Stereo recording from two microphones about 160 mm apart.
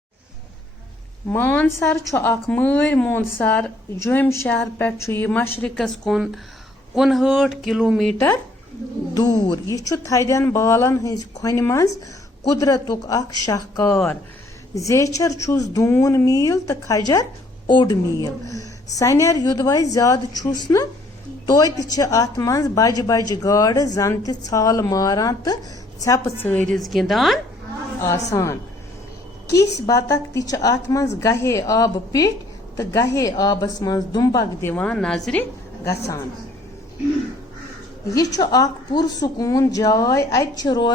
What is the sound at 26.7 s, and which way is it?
A woman's voice, centre (ahead or behind).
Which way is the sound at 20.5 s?
20° left (ahead or behind).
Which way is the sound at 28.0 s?
20° left (ahead or behind).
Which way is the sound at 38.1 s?
20° left (ahead or behind).